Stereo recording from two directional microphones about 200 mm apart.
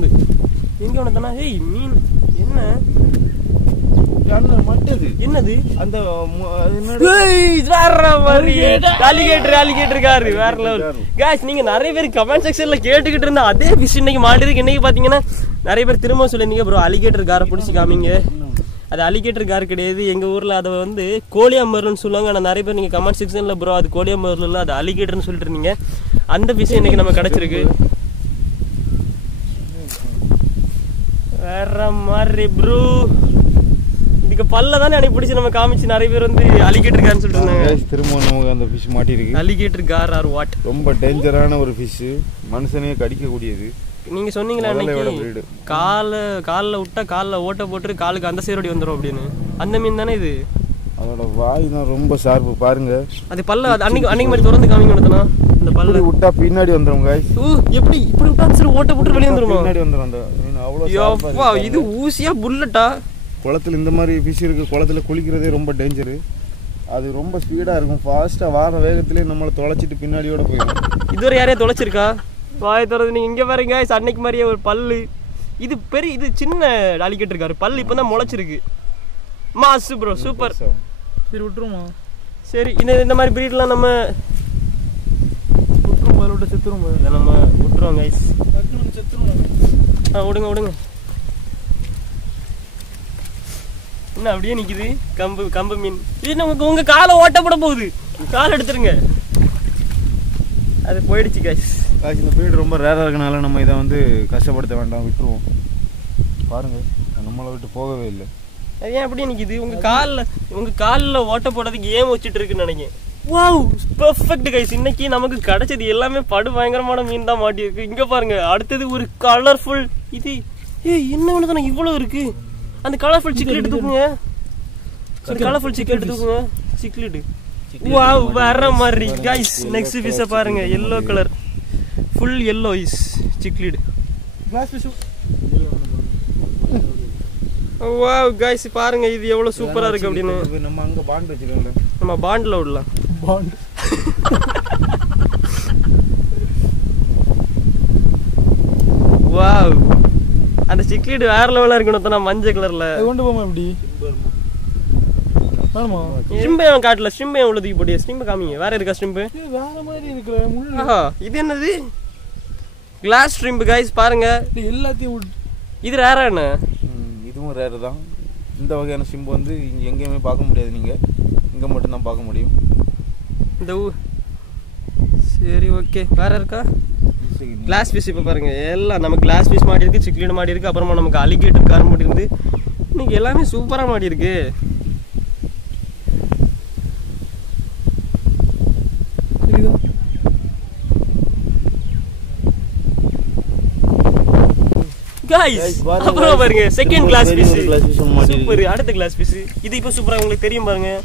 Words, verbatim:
எங்க வந்தனா? ஏய் மீன் என்ன மட்டது என்னது அந்த அலிகேட்டர் அலிகேட்டர் காரு வேற லெவல். गाइस நீங்க நிறைய பேர் கமெண்ட் செக்ஷன்ல கேட்டுக்கிட்டு இருந்த அதே ஃபிஷ் இன்னைக்கு மாட்டிருக்கு. இன்னைக்கு பாத்தீங்கன்னா நிறைய பேர் திரும்ப சொல்லிருந்தீங்க ப்ரோ அலிகேட்டர் காரை பிடிச்சி காமிங்க. அது அலிகேட்டர் கார் கிடையாது, எங்க ஊர்ல அதை வந்து கோழியாம்பர்னு சொல்லுவாங்க. ஆனா நிறைய பேர் நீங்க கமெண்ட் செக்ஷன்ல ப்ரோ அது கோழியாம்பர்ல இல்ல அது அலிகேட்டர்னு சொல்லிட்டு இருந்தீங்க. அந்த ஃபிஷ் இன்னைக்கு நம்ம கிடைச்சிருக்கு. வேற மாதிரி ப்ரோ இதுக்கு பல்ல தானே அன்னைக்கு பிடிச்சி நம்ம காமிச்சு நிறைய பேர் வந்து அலிகேட்டர் கார்னு சொல்லிட்டு இருந்தாங்க. திரும்ப நமக்கு அந்த ஃபிஷ் மாட்டி இருக்கு. Alligator car R what? ரொம்ப டேஞ்சரான ஒரு ஃபிஷ், மனுஷனே கடிக்க கூடியது. நீங்க சொன்னீங்களா அன்னைக்கு கால கால்ல விட்டா கால்ல ஓட்ட போட்டு காலுக்கு அந்த சைரோடி வந்துரும் அப்படின்னு, அந்த மீன் தானே இது? அதோட வாய் தான் ரொம்ப ஷார்ப்பு பாருங்க. அது பல்ல அன்னைக்கு அன்னைக்கு மாதிரி திறந்து காமிங்க நடத்தனா அந்த பல்ல விட்டா பின்னாடி வந்துரும் गाइस. ஓ எப்படி இப்படி விட்டா சரி ஓட்ட போட்டு வெளிய வந்துருமா? பின்னாடி வந்துரும் அந்த மீன் அவ்வளவு ஷார்ப்பா. இது ஊசியா புல்லட்டா? குளத்துல இந்த மாதிரி ஃபிஷ் இருக்கு. குளத்துல குளிக்கிறதே ரொம்ப டேஞ்சர். அது ரொம்ப ஸ்பீடா இருக்கும், ஃபாஸ்டா வார வேகத்திலே நம்மள தொலைச்சிட்டு பின்னாடியோட போயிடும். இதுவரை யாரையா தொலைச்சிருக்கா? வாய் திறந்து நீங்க இங்க பாருங்க गाइस, அன்னைக்கு மாதிரியே ஒரு பல்லு. இது பெரிய இது சின்ன அலிகேட்டர் கார் பல்லு இப்பதான் முளைச்சிருக்கு. மாசு ப்ரோ சூப்பர். சரி விட்டுருமா? சரி இந்த இந்த மாதிரி பிரீட்லாம் நம்ம விட்டுரும் போல விட்டு செத்துரும் போல இதை நம்ம விட்டுருவோம் गाइस. டக்குனு செத்துரும். ஆ விடுங்க விடுங்க. என்ன அப்படியே நிக்குது கம்பு கம்பு மீன். இது நமக்கு உங்க காலை ஓட்டப்பட போகுது, கால் எடுத்துருங்க. அது போயிடுச்சு गाइस. गाइस இந்த பிரீட் ரொம்ப ரேரா இருக்கனால நம்ம இதை வந்து கஷ்டப்படுத்த வேண்டாம், விட்டுருவோம். பாருங்க நம்மளை விட்டு போகவே இல்லை. அது ஏன் அப்படியே நிக்குது? உங்க காலில் உங்க காலில் ஓட்ட போடுறதுக்கு ஏன் வச்சுட்டு இருக்குன்னு நினைக்கிறேன். Wow perfect guys. இன்னைக்கு நமக்கு கிடைச்சது எல்லாமே படு பயங்கரமான மீன் தான் மாட்டி இருக்கு. இங்க பாருங்க அடுத்தது ஒரு கலர்ஃபுல் இது. ஏய் என்ன வேணும் இவ்வளவு இருக்கு? அந்த கலர்ஃபுல் சிக்லெட் தூக்குங்க. அந்த கலர்ஃபுல் சிக்லெட் தூக்குங்க. சிக்லெட் வாவ் வேற மாதிரி गाइस. நெக்ஸ்ட் ஃபிஷ் பாருங்க yellow colour full yellow is cichlid class fish. Wow guys பாருங்க இது எவ்வளவு சூப்பரா இருக்கு அப்படினு. நம்ம அங்க பாண்ட் வச்சிருக்கோம்ல, நம்ம பாண்ட்ல விடலாம். பாண்ட் வாவ் அந்த சிக்லெட் வேற லெவலா இருக்குன்னு தான் மஞ்சள் கலர்ல கொண்டு போமா. எப்படி ஆமா ஸ்ட்ரிம்பையும் காட்டல, ஸ்ட்ரிம்பையும் உள்ள தூக்கி போடியா. ஸ்ட்ரிம்ப காமிங்க. வேற இருக்கா ஸ்ட்ரிம்ப? வேற மாதிரி இருக்குல முள்ள. ஆஹா இது என்னது? கிளாஸ் ஸ்ட்ரிம்ப் गाइस பாருங்க. எல்லாத்தையும் இது ரேரா என்ன? இதுவும் ரேர் தான். இந்த வகையான ஸ்ட்ரிம்ப் வந்து இங்க எங்கேயுமே பார்க்க முடியாது, நீங்க இங்க மட்டும் தான் பார்க்க முடியும். இந்த சரி ஓகே வேற இருக்கா? கிளாஸ் ஃபிஷ் இப்போ பாருங்க எல்லாம் நம்ம கிளாஸ் ஃபிஷ் மாட்டி இருக்கு, சிக்லெட் மாட்டி இருக்கு, அப்புறமா நமக்கு அலிகேட்டர் கார் மாட்டி இருந்து. இன்னைக்கு எல்லாமே சூப்பரா மாட்டி இருக்கு. गाइस அப்புறம் பாருங்க செகண்ட் கிளாஸ் ஃபிஷ் சூப்பர். அடுத்த கிளாஸ் ஃபிஷ் இது இப்போ சூப்பரா உங்களுக்கு தெரியும் பாருங்க.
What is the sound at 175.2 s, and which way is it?
Speech, centre (ahead or behind).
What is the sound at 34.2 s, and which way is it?
Speech, 10° right (ahead or behind).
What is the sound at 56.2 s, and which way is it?
Speech, 15° left (ahead or behind).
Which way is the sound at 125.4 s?
Centre (ahead or behind).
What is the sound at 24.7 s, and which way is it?
Speech, centre (ahead or behind).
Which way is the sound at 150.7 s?
Centre (ahead or behind).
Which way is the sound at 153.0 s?
35° left (ahead or behind).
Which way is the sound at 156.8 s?
5° left (ahead or behind).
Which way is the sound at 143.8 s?
Centre (ahead or behind).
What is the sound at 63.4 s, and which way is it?
Speech, 50° right (ahead or behind).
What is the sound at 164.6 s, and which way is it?
Speech, 30° left (ahead or behind).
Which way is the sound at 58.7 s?
Centre (ahead or behind).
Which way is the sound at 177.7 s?
Centre (ahead or behind).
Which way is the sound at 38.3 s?
40° left (ahead or behind).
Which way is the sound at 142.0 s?
Centre (ahead or behind).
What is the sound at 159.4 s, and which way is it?
Speech, 30° left (ahead or behind).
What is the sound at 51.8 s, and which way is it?
Speech, 45° left (ahead or behind).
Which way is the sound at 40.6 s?
45° left (ahead or behind).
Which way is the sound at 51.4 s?
30° left (ahead or behind).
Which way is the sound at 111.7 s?
Centre (ahead or behind).